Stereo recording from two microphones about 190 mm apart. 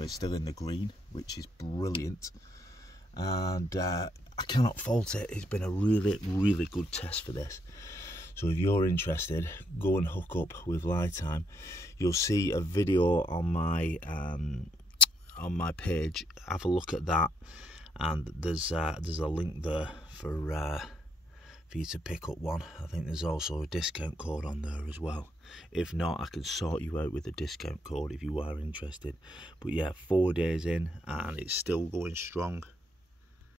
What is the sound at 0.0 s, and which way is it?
Speech, 20° left (ahead or behind).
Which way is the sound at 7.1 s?
10° left (ahead or behind).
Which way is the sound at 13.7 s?
10° left (ahead or behind).